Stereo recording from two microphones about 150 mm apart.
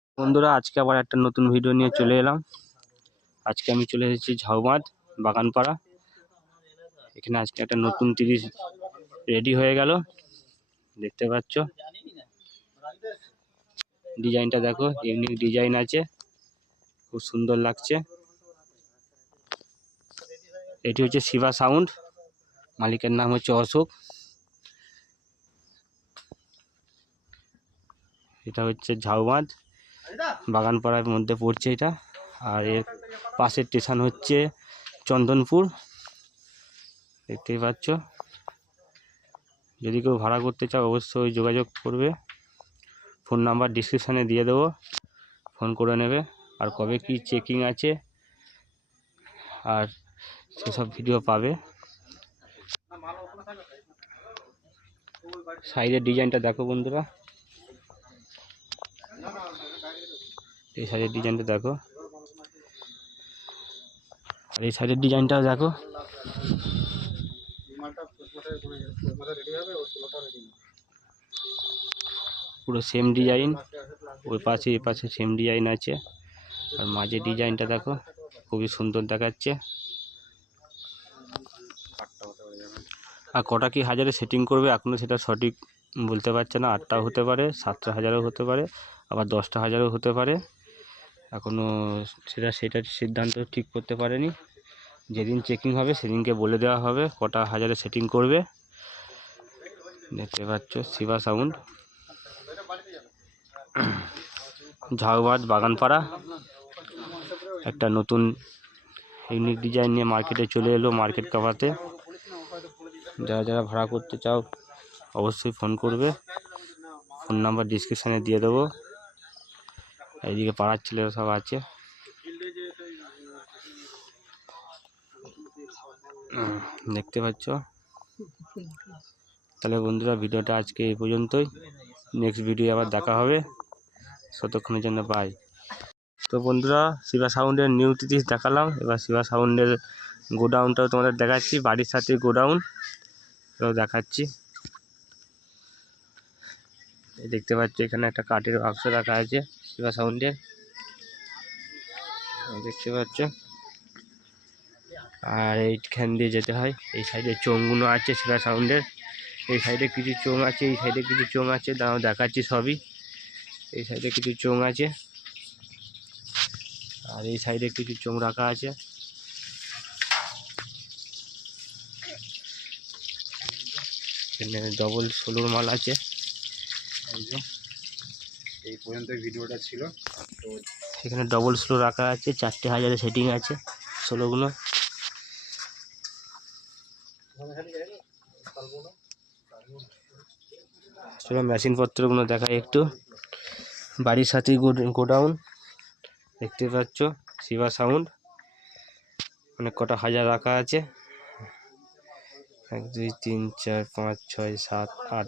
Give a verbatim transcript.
বন্ধুরা, আজকে আবার একটা নতুন ভিডিও নিয়ে চলে এলাম। আজকে আমি চলে এসেছি ঝাউবাঁধ বাগানপাড়া। এখানে আজকে একটা নতুন তিরিশ রেডি হয়ে গেল, দেখতে পাচ্ছ। ডিজাইনটা দেখো, ইউনিক ডিজাইন আছে, খুব সুন্দর লাগছে। এটি হচ্ছে শিবা সাউন্ড, মালিকের নাম হচ্ছে অশোক। এটা হচ্ছে ঝাউবাঁধ বাগানপাড়ার মধ্যে পড়ছে এটা। আর এর পাশের স্টেশন হচ্ছে চন্দনপুর, দেখতেই পাচ্ছ। যদি কেউ ভাড়া করতে চাও অবশ্যই যোগাযোগ করবে, ফোন নাম্বার ডিসক্রিপশানে দিয়ে দেবো, ফোন করে নেবে। আর কবে কি চেকিং আছে আর সেসব ভিডিও পাবে। সাইডের ডিজাইনটা দেখো বন্ধুরা, এই সাইডের ডিজাইনটা দেখো, আর এই সাইডের ডিজাইনটাও দেখো। পুরো সেম ডিজাইন, ওই পাশে এই পাশে সেম ডিজাইন আছে। আর মাঝে ডিজাইনটা দেখো, খুবই সুন্দর দেখাচ্ছে। আর কটা কি হাজারে সেটিং করবে এখনও সেটা সঠিক বলতে পারছে না। আটটাও হতে পারে, সাতটা হাজারও হতে পারে, আবার দশটা হাজারও হতে পারে। এখনও সেটা সেটার সিদ্ধান্ত ঠিক করতে পারেনি। যেদিন চেকিং হবে সেদিনকে বলে দেওয়া হবে কটা হাজারে সেটিং করবে। দেখতে পাচ্ছ শিবা সাউন্ড, ঝাউবাঁধ বাগানপাড়া। একটা নতুন ইউনিক ডিজাইন নিয়ে মার্কেটে চলে এলো, মার্কেট কাভাতে। যারা যারা ভাড়া করতে চাও অবশ্যই ফোন করবে, ফোন নাম্বার ডিসক্রিপশানে দিয়ে দেবো। এইদিকে পাড়ার ছেলেরা সব আছে। দেখতে পাচ্ছ। তাহলে বন্ধুরা, ভিডিওটা আজকে এই পর্যন্তই। নেক্সট ভিডিও আবার দেখা হবে, ততক্ষণের জন্য বাই। তো বন্ধুরা, শিবা সাউন্ডের নিউ তিরিশ দেখালাম। এবার শিবা সাউন্ডের গোডাউনটাও তোমাদের দেখাচ্ছি, বাড়ির সাথে গোডাউন দেখাচ্ছি। দেখতে পাচ্ছ এখানে একটা কাঠের বাক্স রাখা আছে শিবা সাউন্ডের, দেখতে পাচ্ছ। আর এইখান দিয়ে যেতে হয়, এই সাইডে চোঙগুলো আছে শিবা সাউন্ডের। এই সাইডে কিছু চোঙ আছে, এই সাইডে কিছু চোঙ আছে, দাঁড়াও দেখাচ্ছি সবই। এই সাইডে কিছু চোঙ আছে, আর এই সাইডে কিছু চোঙ রাখা আছে। এখানে ডবল ষোলোর মাল আছে। এই পর্যন্ত ভিডিওটা ছিল। তো সেখানে ডবল ষোলো রাখা আছে, চারটে হাজারে সেটিং আছে ষোলোগুলো। চলো মেশিনপত্রগুলো দেখাই একটু। বাড়ির সাথেই গোডাউন, দেখতে পাচ্ছ শিবা সাউন্ড। অনেক কটা হাজার রাখা আছে, এক দুই তিন চার পাঁচ ছয় সাত আট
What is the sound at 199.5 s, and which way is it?
Speech, 45° right (ahead or behind).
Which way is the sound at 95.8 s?
35° right (ahead or behind).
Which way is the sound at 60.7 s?
30° right (ahead or behind).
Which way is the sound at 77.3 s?
60° right (ahead or behind).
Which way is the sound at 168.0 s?
30° right (ahead or behind).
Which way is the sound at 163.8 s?
40° right (ahead or behind).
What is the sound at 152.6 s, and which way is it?
Speech, 45° right (ahead or behind).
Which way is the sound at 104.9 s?
15° right (ahead or behind).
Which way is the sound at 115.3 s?
20° right (ahead or behind).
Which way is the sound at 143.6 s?
35° right (ahead or behind).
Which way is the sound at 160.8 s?
55° right (ahead or behind).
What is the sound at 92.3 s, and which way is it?
Speech, 90° right.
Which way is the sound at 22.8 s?
25° right (ahead or behind).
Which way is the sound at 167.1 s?
40° right (ahead or behind).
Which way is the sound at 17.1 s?
25° right (ahead or behind).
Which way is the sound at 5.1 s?
35° right (ahead or behind).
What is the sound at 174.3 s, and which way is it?
Speech, 50° right (ahead or behind).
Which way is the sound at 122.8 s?
20° right (ahead or behind).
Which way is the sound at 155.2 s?
70° right (ahead or behind).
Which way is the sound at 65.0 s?
5° right (ahead or behind).